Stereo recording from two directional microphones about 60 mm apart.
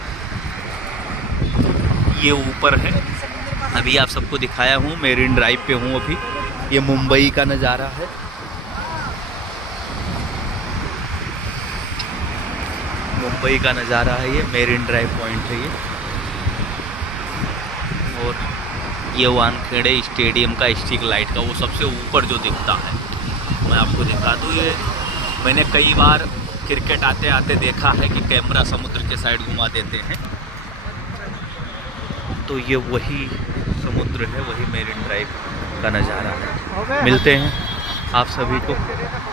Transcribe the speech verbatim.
ये ऊपर है, अभी आप सबको दिखाया हूँ, मेरीन ड्राइव पे हूँ अभी। ये मुंबई का नज़ारा है। मुंबई का नज़ारा है ये, मेरीन ड्राइव पॉइंट है ये। और ये वानखेड़े स्टेडियम का स्ट्रीट लाइट का वो सबसे ऊपर जो दिखता है, मैं आपको दिखा दूँ। ये मैंने कई बार क्रिकेट आते आते देखा है कि कैमरा समुद्र के साइड घुमा देते हैं, तो ये वही समुद्र है, वही मेरीन ड्राइव का नज़ारा है। मिलते हैं आप सभी को।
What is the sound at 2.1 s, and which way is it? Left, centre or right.
Speech, right.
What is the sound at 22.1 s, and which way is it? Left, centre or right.
Speech, right.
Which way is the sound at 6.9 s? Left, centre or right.
Right.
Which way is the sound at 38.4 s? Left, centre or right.
Right.